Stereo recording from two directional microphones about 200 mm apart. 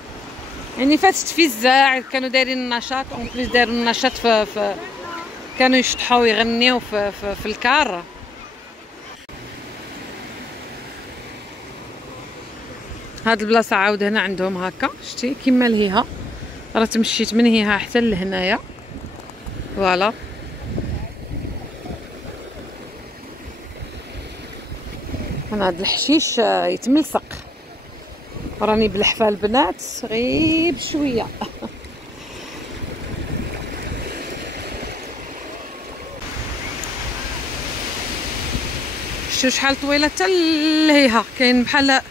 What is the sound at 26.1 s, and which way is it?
Speech, 15° right (ahead or behind).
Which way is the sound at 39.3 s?
15° right (ahead or behind).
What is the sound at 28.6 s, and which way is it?
Speech, 10° right (ahead or behind).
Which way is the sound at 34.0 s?
50° right (ahead or behind).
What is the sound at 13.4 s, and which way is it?
Speech, centre (ahead or behind).